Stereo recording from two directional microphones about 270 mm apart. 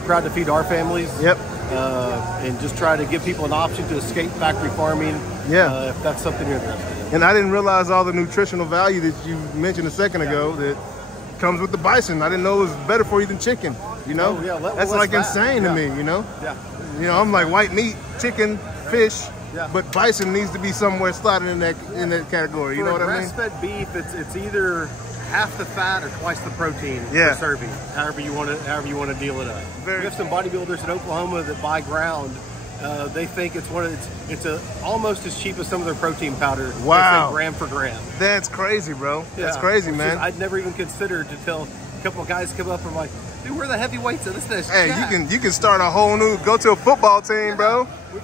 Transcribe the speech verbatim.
Proud to feed our families. Yep. Uh, and just try to give people an option to escape factory farming. Yeah. Uh, if that's something you're interested in. And I didn't realize all the nutritional value that you mentioned a second ago that comes with the bison. I didn't know it was better for you than chicken. You know, oh, yeah, let, that's like that. insane yeah. to me. You know. Yeah. You know, I'm like white meat, chicken, fish. Yeah. But bison needs to be somewhere slotted in that in that category. You for know what I mean? Grass-fed beef, it's it's either half the fat or twice the protein yeah. per serving. However you want to however you want to deal it up. Very we have some bodybuilders in Oklahoma that buy ground. Uh, they think it's one of it's it's a almost as cheap as some of their protein powder. Wow. Gram for gram. That's crazy, bro. Yeah. That's crazy, man. Just, I'd never even considered until a couple of guys come up and I'm like, dude, where are the heavyweights of this? this hey, jack? you can you can start a whole new go to a football team, yeah. bro.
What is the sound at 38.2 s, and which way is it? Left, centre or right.
Speech, centre.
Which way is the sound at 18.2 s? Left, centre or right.
Centre.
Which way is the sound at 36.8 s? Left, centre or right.
Centre.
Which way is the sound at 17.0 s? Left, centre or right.
Centre.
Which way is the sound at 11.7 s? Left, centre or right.
Centre.